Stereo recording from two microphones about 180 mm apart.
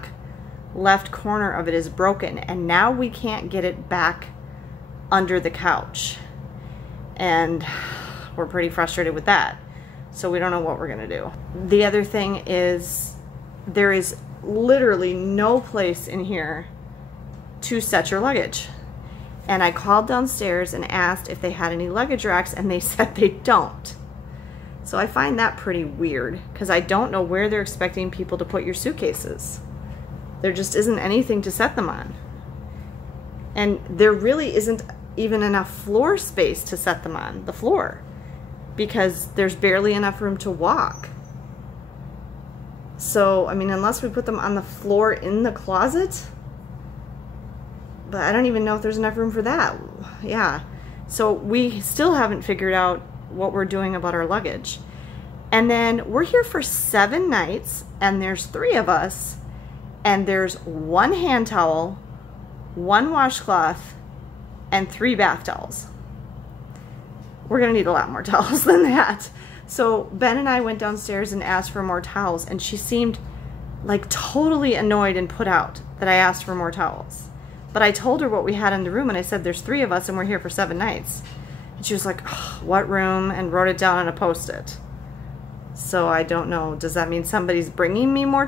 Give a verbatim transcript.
left corner of it is broken, and now we can't get it back under the couch, and we're pretty frustrated with that. So we don't know what we're gonna do. The other thing is there is literally no place in here to set your luggage. And I called downstairs and asked if they had any luggage racks, and they said they don't. So I find that pretty weird, because I don't know where they're expecting people to put your suitcases. There just isn't anything to set them on. And there really isn't even enough floor space to set them on the floor, because there's barely enough room to walk. So, I mean, unless we put them on the floor in the closet, but I don't even know if there's enough room for that. Yeah. So we still haven't figured out what we're doing about our luggage. And then we're here for seven nights, and there's three of us, and there's one hand towel, one washcloth, and three bath towels. We're gonna need a lot more towels than that. So Ben and I went downstairs and asked for more towels, and she seemed like totally annoyed and put out that I asked for more towels. But I told her what we had in the room, and I said, there's three of us and we're here for seven nights. And she was like, oh, what room? And wrote it down on a Post-it. So I don't know, does that mean somebody's bringing me more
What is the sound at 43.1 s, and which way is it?
Speech, 15° left (ahead or behind).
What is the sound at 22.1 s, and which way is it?
Speech, 5° left (ahead or behind).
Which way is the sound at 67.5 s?
10° left (ahead or behind).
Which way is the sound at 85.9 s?
15° left (ahead or behind).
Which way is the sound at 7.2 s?
5° left (ahead or behind).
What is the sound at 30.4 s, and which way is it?
Speech, 15° left (ahead or behind).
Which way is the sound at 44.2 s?
15° left (ahead or behind).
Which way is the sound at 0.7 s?
5° left (ahead or behind).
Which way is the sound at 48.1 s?
15° left (ahead or behind).